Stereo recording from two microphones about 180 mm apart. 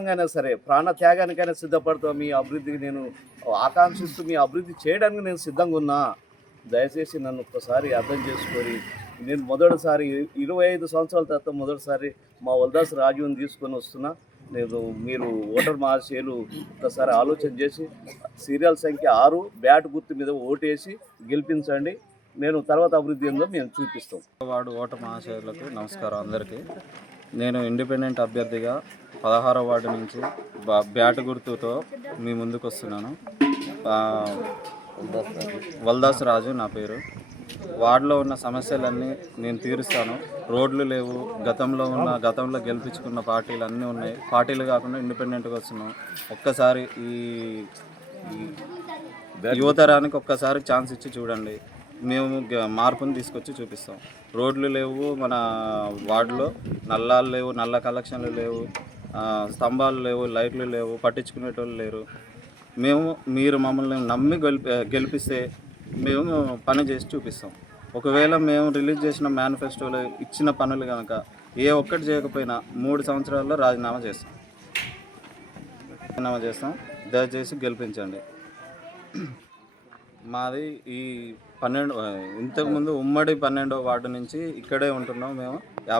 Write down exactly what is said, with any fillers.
అయినా సరే ప్రాణ త్యాగానికైనా సిద్ధపడతాం, మీ అభివృద్ధికి నేను ఆకాంక్షిస్తూ మీ అభివృద్ధి చేయడానికి నేను సిద్ధంగా ఉన్నా. దయచేసి నన్ను ఒక్కసారి అర్థం చేసుకొని, నేను మొదటిసారి ఇరవై ఐదు సంవత్సరాల తర్వాత మొదటిసారి మా వల్దాస్ రాజుని తీసుకొని వస్తున్నా. నేను మీరు ఓటర్ మహాశయులు ఒక్కసారి ఆలోచన చేసి సీరియల్ సంఖ్య ఆరు బ్యాట్ గుర్తు మీద ఓటేసి గెలిపించండి. నేను తర్వాత అభివృద్ధి ఏందో మేము చూపిస్తాం. వార్డు ఓటర్ మహాశయులకు నమస్కారం అందరికీ. నేను ఇండిపెండెంట్ అభ్యర్థిగా పదహారవ వార్డు నుంచి బ్యాట్ గుర్తుతో మీ ముందుకు వస్తున్నాను. వల్దాస్ రాజు నా పేరు. వార్డులో ఉన్న సమస్యలన్నీ నేను తీరుస్తాను. రోడ్లు లేవు, గతంలో ఉన్న గతంలో గెలిపించుకున్న పార్టీలు అన్నీ ఉన్నాయి. పార్టీలు కాకుండా ఇండిపెండెంట్గా వస్తున్నాం. ఒక్కసారి ఈ యువతరానికి ఒక్కసారి ఛాన్స్ ఇచ్చి చూడండి, మేము మార్పుని తీసుకొచ్చి చూపిస్తాం. రోడ్లు లేవు మన వార్డులో, నల్లాలు లేవు, నల్ల కలెక్షన్లు లేవు, స్తంభాలు లేవు, లైట్లు లేవు, పట్టించుకునేటోళ్ళు లేరు. మేము మీరు మమ్మల్ని నమ్మి గెలిపి గెలిపిస్తే మేము పని చేసి చూపిస్తాం. ఒకవేళ మేము రిలీజ్ చేసిన మేనిఫెస్టోలో ఇచ్చిన పనులు కనుక ఏ ఒక్కటి చేయకపోయినా మూడు సంవత్సరాల్లో రాజీనామా చేస్తాం రాజీనామా చేస్తాం దయచేసి గెలిపించండి. మాది ఈ పన్నెండు ఇంతకుముందు ఉమ్మడి పన్నెండో వార్డు నుంచి ఇక్కడే ఉంటున్నాం. మేము యాభై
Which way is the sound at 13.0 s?
15° left (ahead or behind).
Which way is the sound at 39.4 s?
30° left (ahead or behind).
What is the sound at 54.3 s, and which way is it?
Speech, centre (ahead or behind).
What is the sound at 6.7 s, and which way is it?
Speech, 20° left (ahead or behind).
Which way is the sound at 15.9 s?
20° left (ahead or behind).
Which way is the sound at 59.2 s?
30° left (ahead or behind).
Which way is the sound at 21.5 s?
15° left (ahead or behind).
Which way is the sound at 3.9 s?
20° left (ahead or behind).